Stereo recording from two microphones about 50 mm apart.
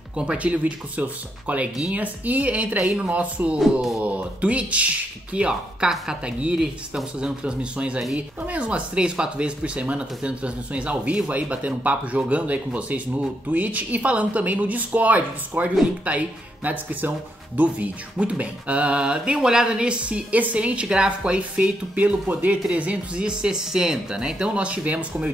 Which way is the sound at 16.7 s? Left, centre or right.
Right.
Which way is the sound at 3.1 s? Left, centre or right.
Right.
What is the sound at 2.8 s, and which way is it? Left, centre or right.
Speech, centre.